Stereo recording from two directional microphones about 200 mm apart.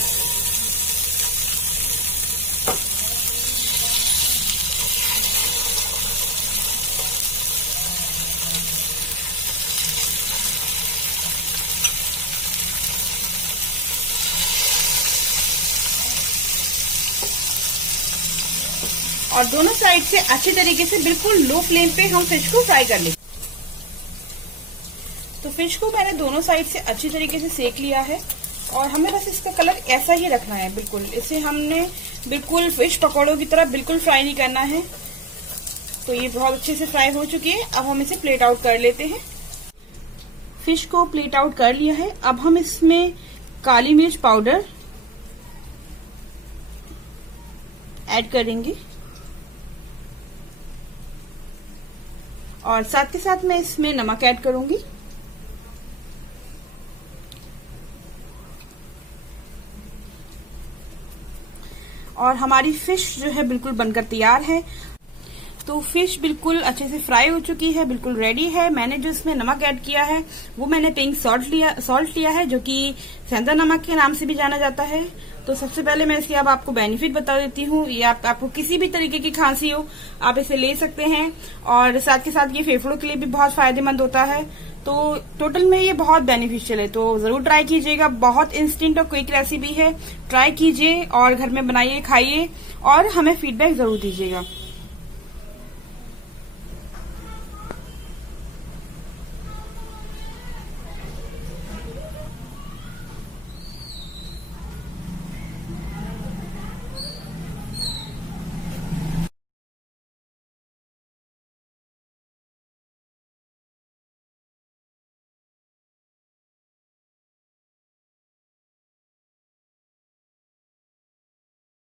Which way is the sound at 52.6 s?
20° right (ahead or behind).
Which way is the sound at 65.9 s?
25° right (ahead or behind).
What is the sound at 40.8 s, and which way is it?
A woman's voice, 25° right (ahead or behind).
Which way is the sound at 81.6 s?
25° right (ahead or behind).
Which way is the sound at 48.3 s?
25° right (ahead or behind).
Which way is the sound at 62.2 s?
15° right (ahead or behind).